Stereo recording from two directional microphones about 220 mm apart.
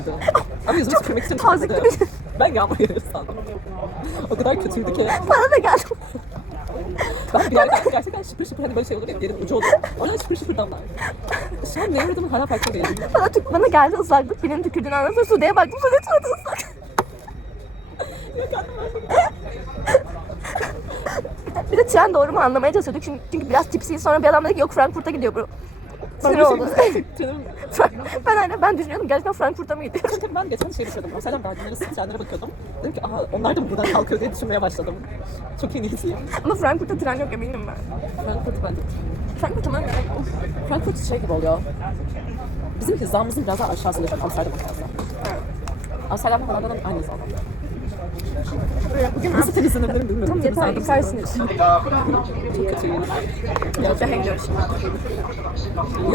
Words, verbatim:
Ama yüzümü tükürmek için çok kötü. Ben yağmur yağıyor sandım. O kadar kötüydü ki. Bana da geldi. Ben bir yerden gerçekten şıpır şıpır hani böyle şey olur ya, yerin ucu olur. Oradan şıpır şıpır damlar. Şu an ne aradığımı hala farkında değilim. Bana, tük, bana geldi ıslaklık, birinin tükürdüğünü anlatıyor. Sude'ye baktım, Sude suratı ıslak. Bir de tren doğru mu anlamaya çalışıyorduk çünkü, çünkü biraz tipsiyiz. Sonra bir adam dedi ki yok Frankfurt'a gidiyor bu. Sinir oldu. ben öyle ben düşünüyordum gerçekten Frankfurt'a mı gidiyor? Tabii ben geçen şey düşünüyordum. Mesela Berlin'lere sık trenlere bakıyordum. Dedim ki aha onlar da mı buradan kalkıyor diye düşünmeye başladım. Çok iyi niyetiyim. Ama Frankfurt'ta tren yok eminim ben. Frankfurt ben de. Frankfurt'a ben Frankfurt şey gibi oluyor. Bizim hizamızın biraz daha aşağısında şu an Amsterdam'a fazla. Amsterdam'da Hollanda'nın aynı hizada. Bugün nasıl temizlenebilirim bilmiyorum. Tam yeter, yıkarsınız. Çok kötüyüm. Gerçekten gidiyoruz şimdi.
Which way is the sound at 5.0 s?
Centre (ahead or behind).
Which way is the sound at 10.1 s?
20° left (ahead or behind).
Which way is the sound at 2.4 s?
15° left (ahead or behind).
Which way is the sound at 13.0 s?
Centre (ahead or behind).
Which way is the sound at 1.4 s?
Centre (ahead or behind).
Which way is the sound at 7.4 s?
Centre (ahead or behind).